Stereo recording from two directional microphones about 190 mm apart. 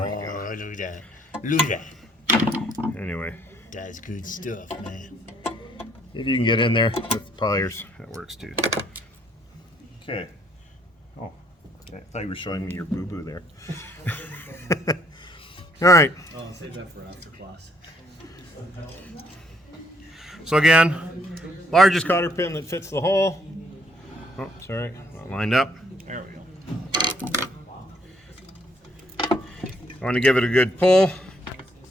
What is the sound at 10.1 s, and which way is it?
Speech, 30° left (ahead or behind).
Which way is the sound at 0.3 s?
45° left (ahead or behind).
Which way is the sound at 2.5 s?
10° right (ahead or behind).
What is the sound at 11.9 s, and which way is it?
Speech, 35° left (ahead or behind).